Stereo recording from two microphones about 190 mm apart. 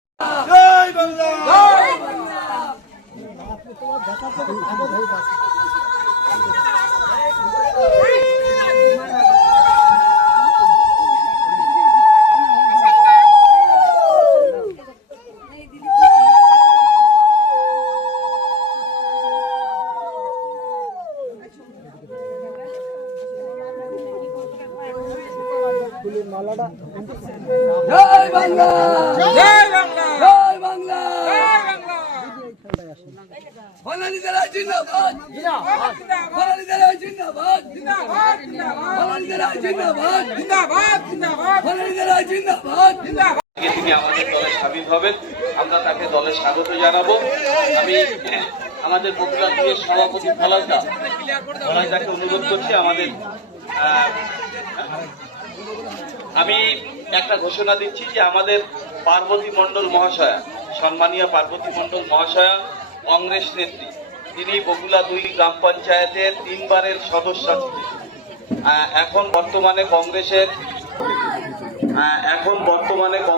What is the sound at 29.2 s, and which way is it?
Music, 70° left (ahead or behind).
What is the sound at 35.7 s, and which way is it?
Speech, 65° left (ahead or behind).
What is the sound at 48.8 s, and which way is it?
A man's voice, 65° left (ahead or behind).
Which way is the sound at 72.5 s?
60° left (ahead or behind).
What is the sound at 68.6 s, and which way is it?
A man's voice, 65° left (ahead or behind).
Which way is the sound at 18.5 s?
30° right (ahead or behind).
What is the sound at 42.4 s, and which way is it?
A man's voice, 60° left (ahead or behind).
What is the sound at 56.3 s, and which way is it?
A man's voice, 65° left (ahead or behind).